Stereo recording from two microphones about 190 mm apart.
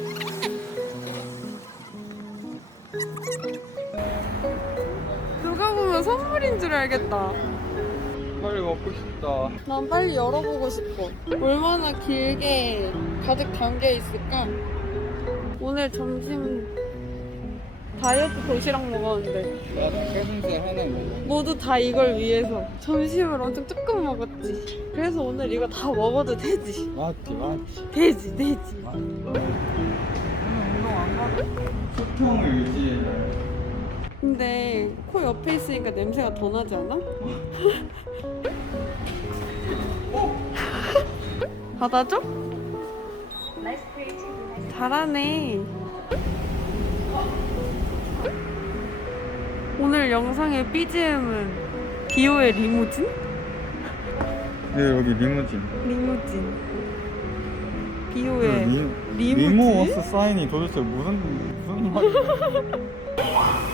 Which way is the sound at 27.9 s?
5° left (ahead or behind).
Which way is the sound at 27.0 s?
25° right (ahead or behind).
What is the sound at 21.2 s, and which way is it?
Speech, 10° right (ahead or behind).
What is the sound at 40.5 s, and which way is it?
Music, centre (ahead or behind).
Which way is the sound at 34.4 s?
30° left (ahead or behind).